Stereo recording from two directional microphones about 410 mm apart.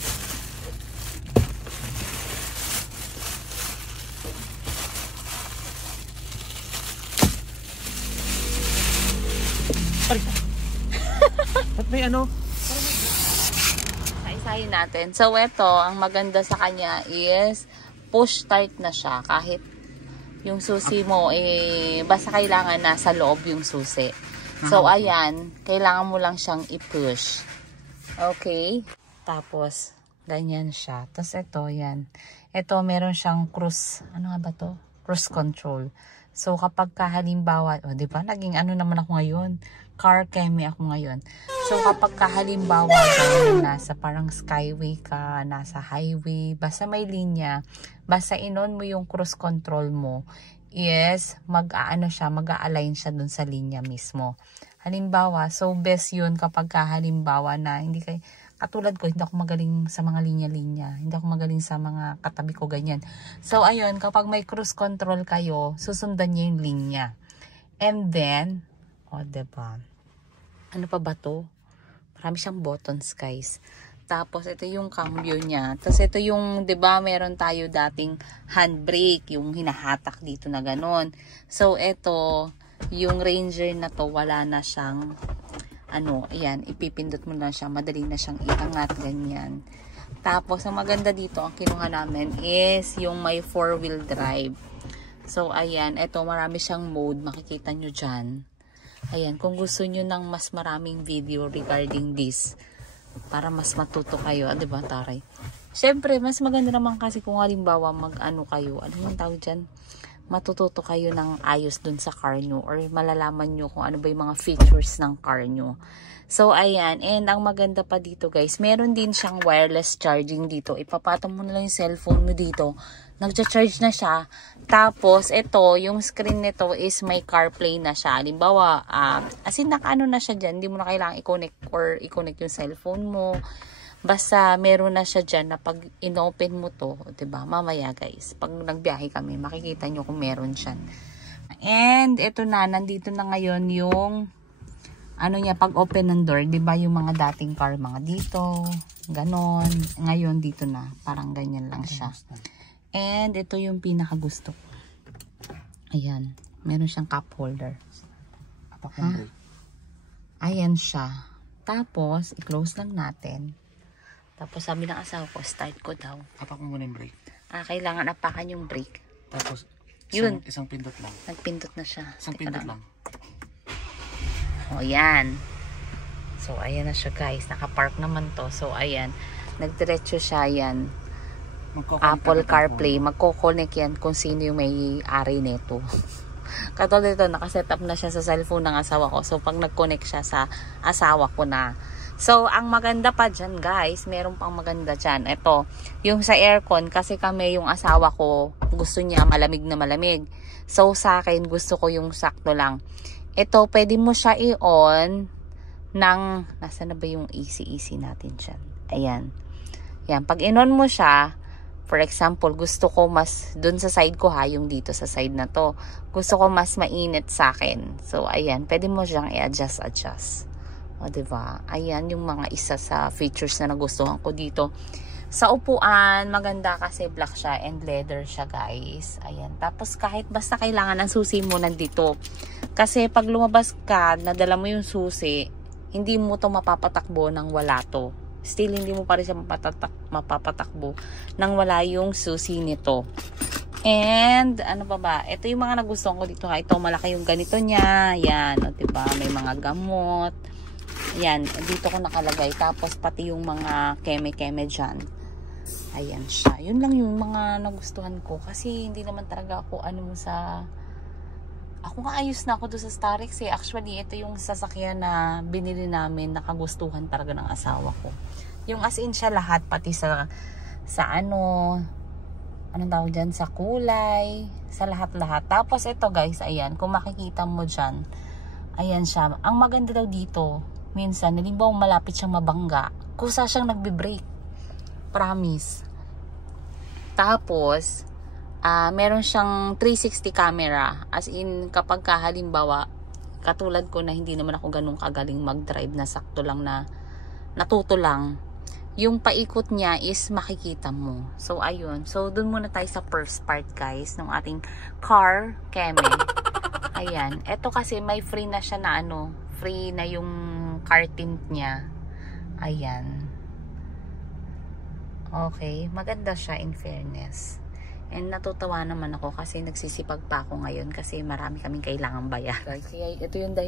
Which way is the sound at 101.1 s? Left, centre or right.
Right.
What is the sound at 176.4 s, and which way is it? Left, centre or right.
Speech, centre.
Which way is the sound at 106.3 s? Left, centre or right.
Right.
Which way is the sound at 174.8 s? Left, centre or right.
Centre.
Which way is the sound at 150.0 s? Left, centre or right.
Centre.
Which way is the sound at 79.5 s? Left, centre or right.
Centre.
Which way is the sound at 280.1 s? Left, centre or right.
Centre.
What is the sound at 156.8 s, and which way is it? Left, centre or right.
A woman's voice, centre.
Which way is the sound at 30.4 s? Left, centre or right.
Centre.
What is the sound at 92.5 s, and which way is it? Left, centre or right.
Speech, centre.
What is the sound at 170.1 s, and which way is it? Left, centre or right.
Speech, centre.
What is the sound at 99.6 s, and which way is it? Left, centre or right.
Speech, centre.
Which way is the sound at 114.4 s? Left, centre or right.
Right.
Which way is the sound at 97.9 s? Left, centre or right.
Centre.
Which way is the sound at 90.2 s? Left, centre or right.
Centre.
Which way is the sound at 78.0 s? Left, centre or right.
Right.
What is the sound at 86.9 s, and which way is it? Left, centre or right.
Speech, centre.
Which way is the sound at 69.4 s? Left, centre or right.
Centre.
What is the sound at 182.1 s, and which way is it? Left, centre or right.
Speech, centre.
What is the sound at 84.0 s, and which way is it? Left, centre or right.
Speech, right.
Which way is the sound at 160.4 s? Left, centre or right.
Centre.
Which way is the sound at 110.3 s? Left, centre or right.
Right.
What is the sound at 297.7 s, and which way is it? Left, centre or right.
Speech, centre.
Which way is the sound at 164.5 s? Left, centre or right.
Centre.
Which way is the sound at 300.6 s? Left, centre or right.
Centre.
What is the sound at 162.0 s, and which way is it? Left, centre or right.
Speech, centre.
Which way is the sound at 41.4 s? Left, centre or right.
Centre.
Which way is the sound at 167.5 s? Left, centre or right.
Centre.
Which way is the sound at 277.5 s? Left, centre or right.
Centre.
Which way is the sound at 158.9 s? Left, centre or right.
Centre.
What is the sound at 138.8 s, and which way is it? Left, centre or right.
A woman's voice, centre.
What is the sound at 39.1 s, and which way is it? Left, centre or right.
Speech, right.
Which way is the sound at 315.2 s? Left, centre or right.
Centre.